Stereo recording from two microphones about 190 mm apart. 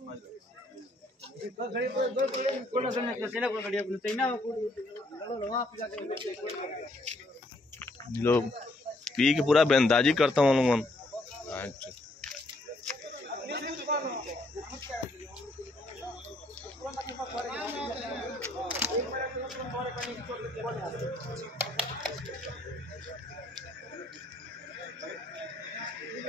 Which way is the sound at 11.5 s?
10° left (ahead or behind).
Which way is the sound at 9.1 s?
Centre (ahead or behind).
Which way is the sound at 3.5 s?
10° left (ahead or behind).